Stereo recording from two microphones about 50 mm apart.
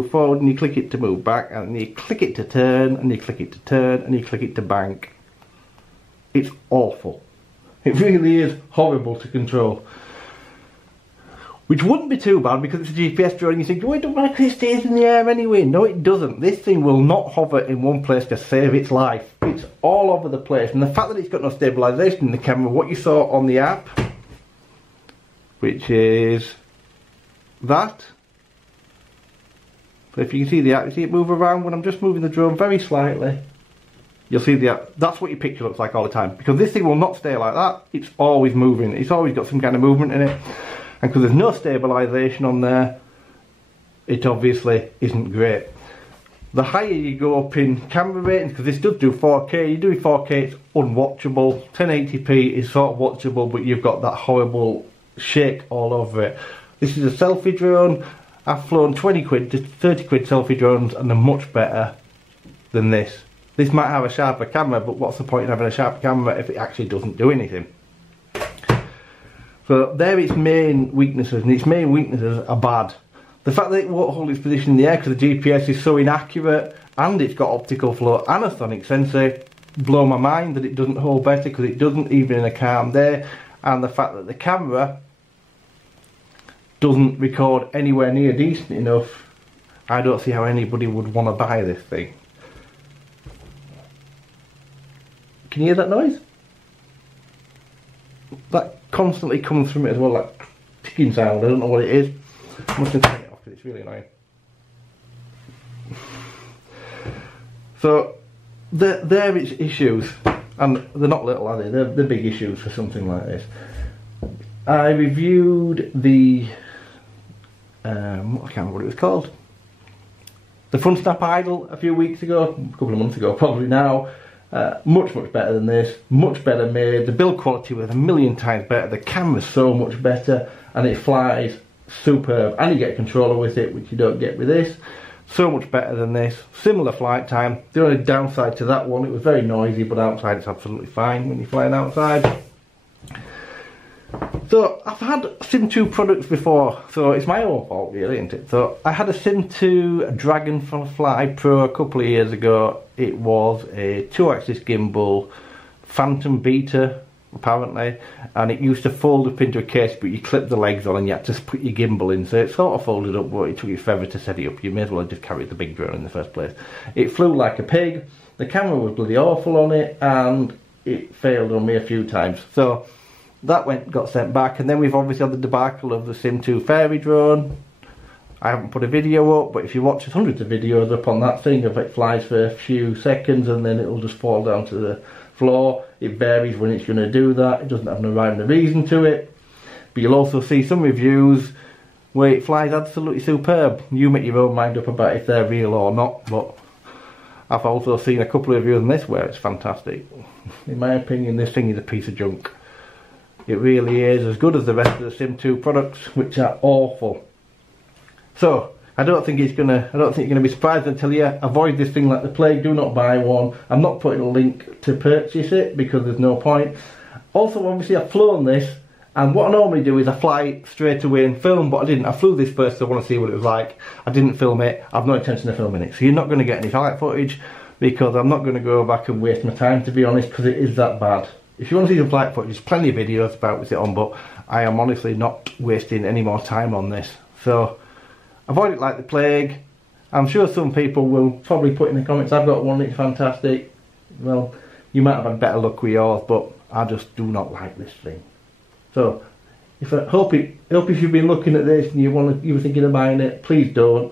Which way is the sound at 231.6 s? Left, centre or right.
Left.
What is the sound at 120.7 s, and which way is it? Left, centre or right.
Speech, left.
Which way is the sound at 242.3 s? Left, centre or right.
Centre.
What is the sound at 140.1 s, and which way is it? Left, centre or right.
Speech, left.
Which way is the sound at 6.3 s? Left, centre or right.
Left.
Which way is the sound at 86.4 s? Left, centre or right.
Left.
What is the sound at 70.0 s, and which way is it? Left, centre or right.
Speech, left.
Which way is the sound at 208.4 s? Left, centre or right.
Left.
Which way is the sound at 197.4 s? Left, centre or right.
Left.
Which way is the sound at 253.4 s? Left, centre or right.
Left.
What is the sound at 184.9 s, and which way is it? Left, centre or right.
Speech, left.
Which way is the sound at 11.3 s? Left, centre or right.
Centre.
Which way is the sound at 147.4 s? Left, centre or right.
Centre.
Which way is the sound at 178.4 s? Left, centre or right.
Centre.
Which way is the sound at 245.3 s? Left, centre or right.
Left.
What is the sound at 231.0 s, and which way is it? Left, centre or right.
Speech, centre.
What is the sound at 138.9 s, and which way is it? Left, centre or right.
Speech, centre.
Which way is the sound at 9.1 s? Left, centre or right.
Left.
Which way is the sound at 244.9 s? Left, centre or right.
Left.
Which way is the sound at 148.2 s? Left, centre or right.
Centre.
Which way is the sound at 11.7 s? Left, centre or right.
Centre.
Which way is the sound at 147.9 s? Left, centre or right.
Left.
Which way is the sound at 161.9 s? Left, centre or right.
Left.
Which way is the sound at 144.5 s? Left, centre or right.
Left.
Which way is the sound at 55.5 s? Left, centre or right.
Centre.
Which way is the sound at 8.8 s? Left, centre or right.
Centre.